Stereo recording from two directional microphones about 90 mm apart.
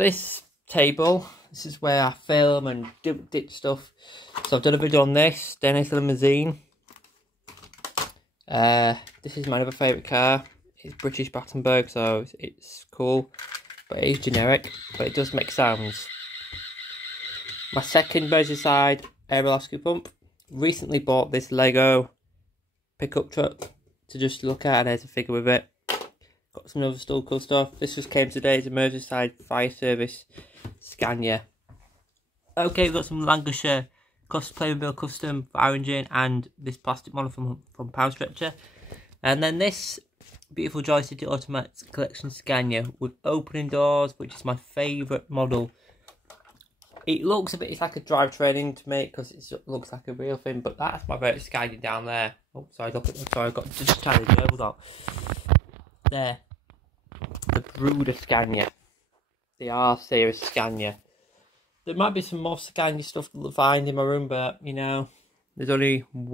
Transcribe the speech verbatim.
This table, this is where I film and do, do stuff. So I've done a video on this, Dennis Limousine. Uh, this is my other favourite car. It's British Battenberg, so it's cool. But it is generic, but it does make sounds. My second Merseyside air rescue pump. Recently bought this Lego pickup truck to just look at, and there's a figure with it. Got some other still cool stuff. This just came today. It's a Merseyside Fire Service Scania. Okay, we've got some Lancashire Playmobil Custom fire engine and this plastic model from from Power Stretcher, and then this beautiful Joy City Automatic Collection Scania with opening doors, which is my favourite model. It looks a bit, it's like a drivetrain to me because it looks like a real thing, but that's my favourite Scania down there. Oh, sorry, look at them. Sorry, I got just tiny gerbils out. There, the Bruder Scania, the R Series Scania. There might be some more Scania stuff to find in my room, but you know, there's only one.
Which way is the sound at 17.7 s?
45° left (ahead or behind).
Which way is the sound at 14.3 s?
40° left (ahead or behind).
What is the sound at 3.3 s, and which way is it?
Speech, 55° left (ahead or behind).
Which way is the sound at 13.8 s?
55° left (ahead or behind).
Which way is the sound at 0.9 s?
40° left (ahead or behind).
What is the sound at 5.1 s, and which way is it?
Speech, 25° left (ahead or behind).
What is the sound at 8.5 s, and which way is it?
Speech, 50° left (ahead or behind).